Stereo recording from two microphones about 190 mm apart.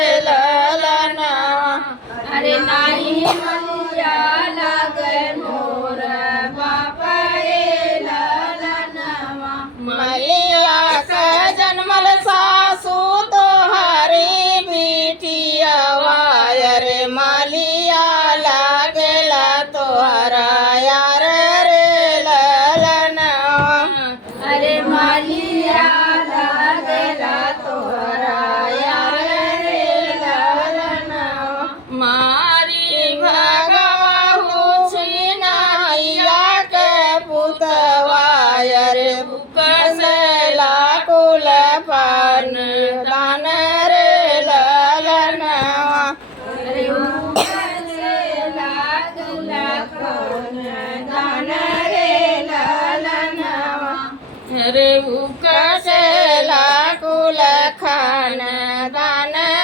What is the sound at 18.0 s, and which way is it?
Child singing, 10° right (ahead or behind).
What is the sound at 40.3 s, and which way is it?
Child singing, 10° right (ahead or behind).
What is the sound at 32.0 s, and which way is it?
Female singing, 60° right (ahead or behind).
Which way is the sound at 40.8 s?
10° right (ahead or behind).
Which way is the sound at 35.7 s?
5° right (ahead or behind).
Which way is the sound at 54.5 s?
60° right (ahead or behind).